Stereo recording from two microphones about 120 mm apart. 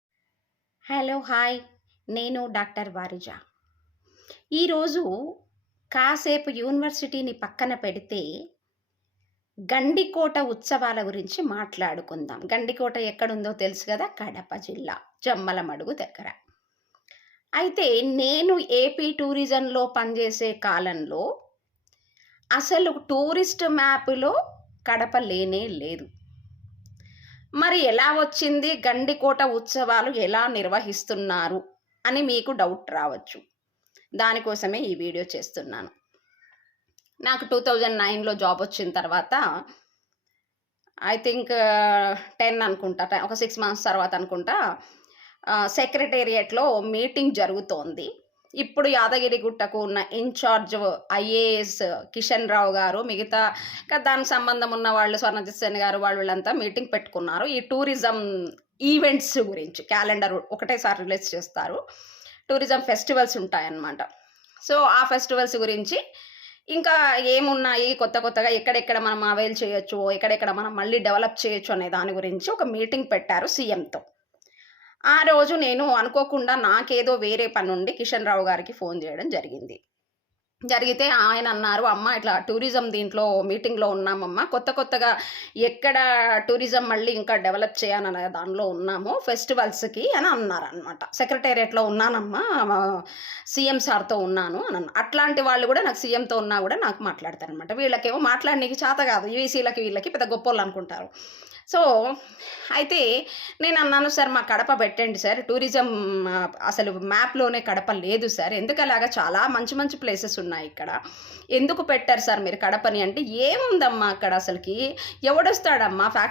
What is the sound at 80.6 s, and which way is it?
A woman's voice, 25° left (ahead or behind).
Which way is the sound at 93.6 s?
25° left (ahead or behind).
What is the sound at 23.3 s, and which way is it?
A woman's voice, 20° left (ahead or behind).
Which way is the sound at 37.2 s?
30° left (ahead or behind).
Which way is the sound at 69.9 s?
30° left (ahead or behind).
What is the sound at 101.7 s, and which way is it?
A woman's voice, 30° left (ahead or behind).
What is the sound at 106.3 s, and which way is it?
A woman's voice, 25° left (ahead or behind).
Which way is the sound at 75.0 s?
25° left (ahead or behind).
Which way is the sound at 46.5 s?
30° left (ahead or behind).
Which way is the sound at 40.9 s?
25° left (ahead or behind).